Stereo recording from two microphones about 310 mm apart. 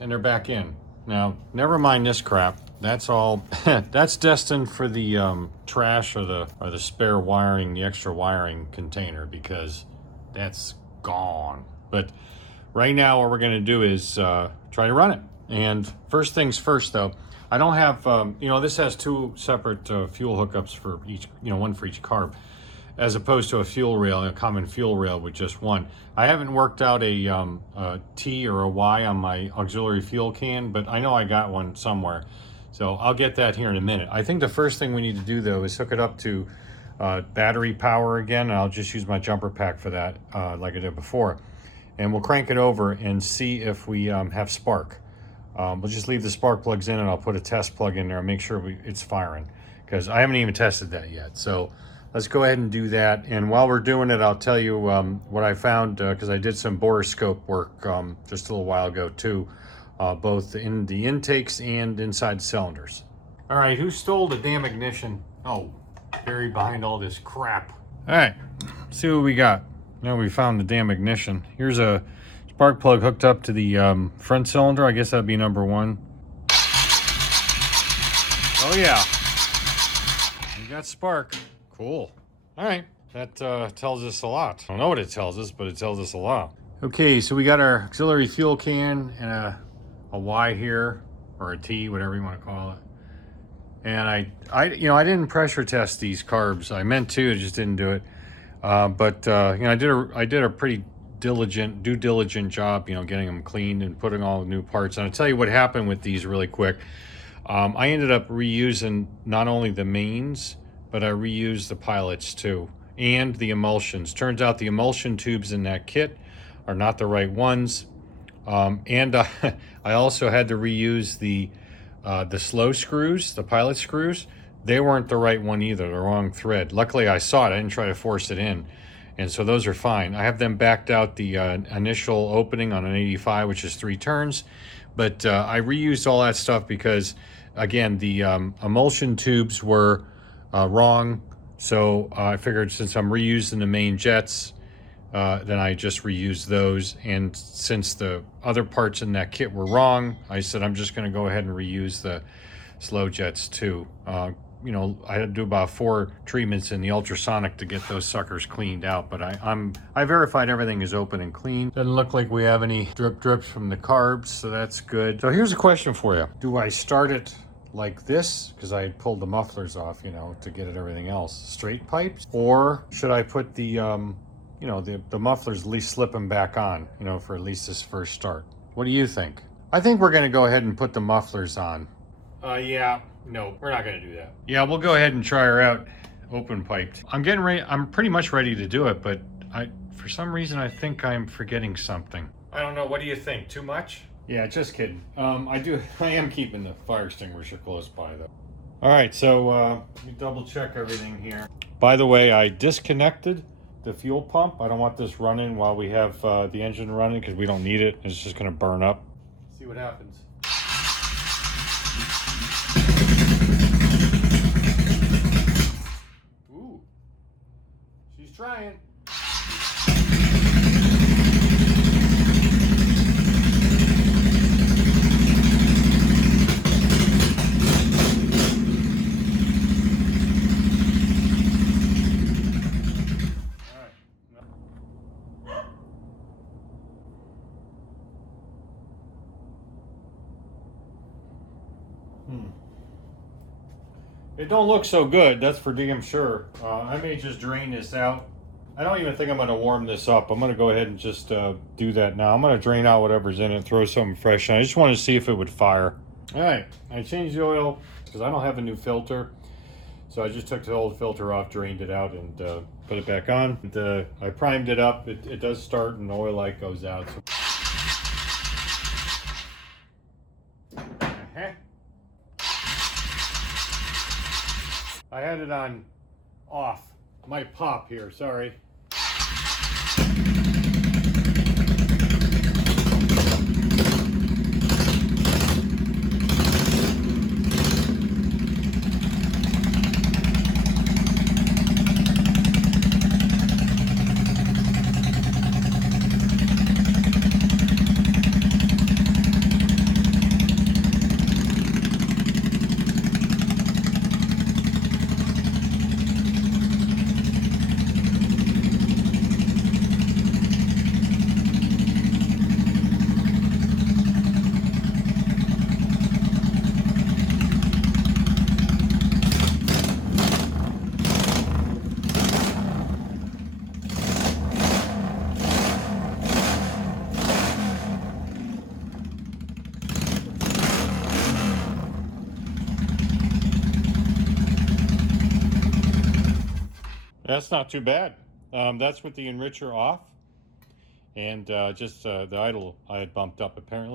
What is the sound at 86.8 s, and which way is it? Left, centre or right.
Speech, centre.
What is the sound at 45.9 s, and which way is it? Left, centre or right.
Speech, centre.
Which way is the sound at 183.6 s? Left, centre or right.
Centre.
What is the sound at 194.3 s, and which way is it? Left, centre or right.
Speech, right.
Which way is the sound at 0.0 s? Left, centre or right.
Centre.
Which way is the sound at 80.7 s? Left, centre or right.
Centre.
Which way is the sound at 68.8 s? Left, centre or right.
Centre.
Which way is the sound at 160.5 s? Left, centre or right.
Centre.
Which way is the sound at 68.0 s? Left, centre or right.
Centre.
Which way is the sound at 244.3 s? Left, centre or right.
Centre.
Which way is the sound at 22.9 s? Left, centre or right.
Centre.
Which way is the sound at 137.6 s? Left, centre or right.
Centre.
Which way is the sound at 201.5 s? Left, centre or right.
Centre.